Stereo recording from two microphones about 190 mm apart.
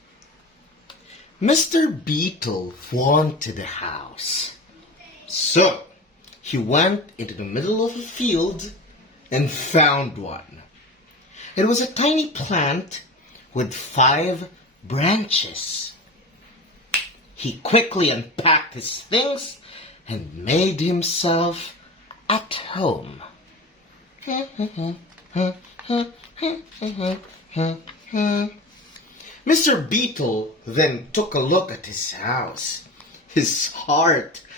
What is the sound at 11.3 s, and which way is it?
Speech, 35° left (ahead or behind).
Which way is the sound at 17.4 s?
35° left (ahead or behind).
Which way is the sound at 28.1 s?
45° left (ahead or behind).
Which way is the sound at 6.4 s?
40° left (ahead or behind).